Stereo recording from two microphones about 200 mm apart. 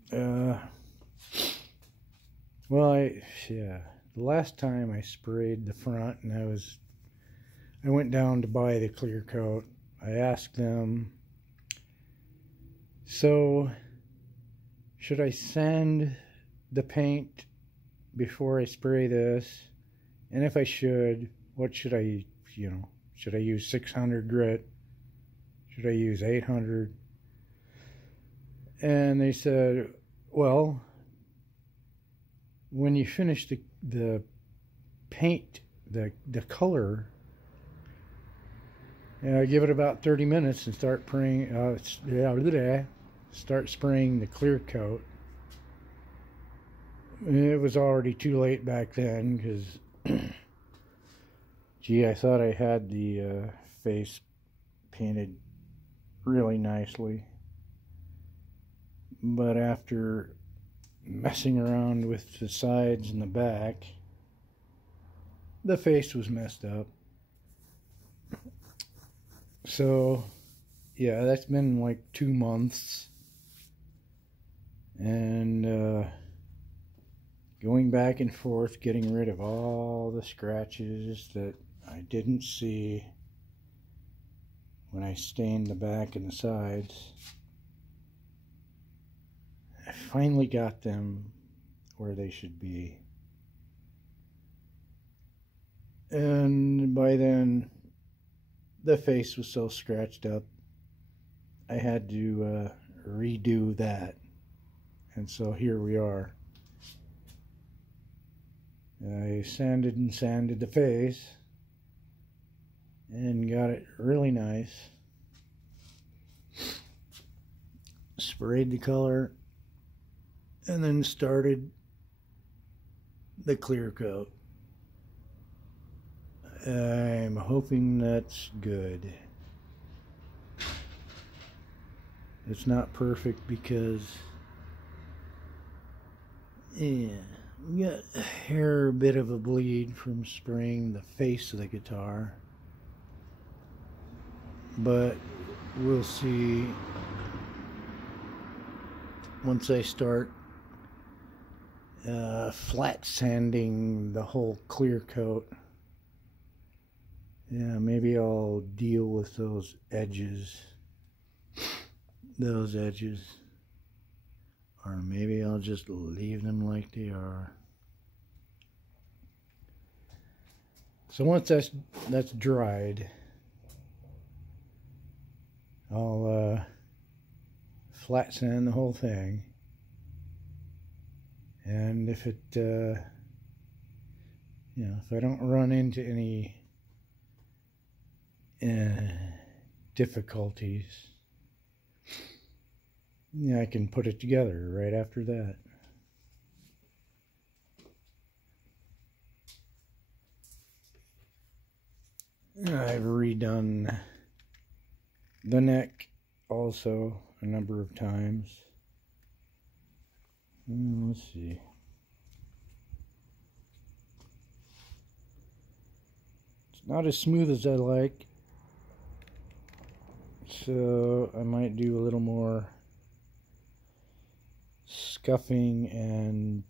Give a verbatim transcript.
Uh, well, I, yeah, the last time I sprayed the front and I was, I went down to buy the clear coat, I asked them, so should I sand the paint before I spray this? And if I should, what should I, you know, should I use six hundred grit? Should I use eight hundred? And they said, well, when you finish the, the paint, the, the color, uh, give it about thirty minutes and start spraying, uh, yeah, start spraying the clear coat. It was already too late back then because, gee, I thought I had the uh, face painted really nicely. But after messing around with the sides and the back, the face was messed up. So, yeah, that's been like two months. And uh, going back and forth, getting rid of all the scratches that I didn't see when I stained the back and the sides. I finally got them where they should be. And by then, the face was so scratched up, I had to uh, redo that. And so here we are. I sanded and sanded the face and got it really nice. Sprayed the color and then started the clear coat. I'm hoping that's good. It's not perfect because, yeah, we got a hair bit of a bleed from spraying the face of the guitar. But we'll see once I start uh, flat sanding the whole clear coat. Yeah, maybe I'll deal with those edges. Those edges. Or maybe I'll just leave them like they are. So once that's that's dried, I'll uh, flat sand the whole thing. And if it, uh, you know, if I don't run into any uh, difficulties, yeah, I can put it together right after that. I've redone the neck also a number of times. Let's see. It's not as smooth as I like, so I might do a little more scuffing and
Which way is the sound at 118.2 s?
5° right (ahead or behind).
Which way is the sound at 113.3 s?
5° right (ahead or behind).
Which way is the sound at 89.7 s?
Centre (ahead or behind).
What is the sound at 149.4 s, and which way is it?
Speech, centre (ahead or behind).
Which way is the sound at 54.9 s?
Centre (ahead or behind).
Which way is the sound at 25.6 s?
5° right (ahead or behind).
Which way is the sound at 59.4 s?
Centre (ahead or behind).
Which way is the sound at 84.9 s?
5° right (ahead or behind).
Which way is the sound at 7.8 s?
5° right (ahead or behind).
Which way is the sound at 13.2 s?
5° right (ahead or behind).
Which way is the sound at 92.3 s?
35° right (ahead or behind).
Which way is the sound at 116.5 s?
5° right (ahead or behind).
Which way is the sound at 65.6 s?
Centre (ahead or behind).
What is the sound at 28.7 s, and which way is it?
Speech, 5° right (ahead or behind).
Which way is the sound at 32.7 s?
5° right (ahead or behind).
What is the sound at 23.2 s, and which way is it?
Speech, 5° right (ahead or behind).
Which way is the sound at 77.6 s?
5° right (ahead or behind).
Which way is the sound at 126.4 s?
5° right (ahead or behind).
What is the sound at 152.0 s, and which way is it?
Speech, 5° right (ahead or behind).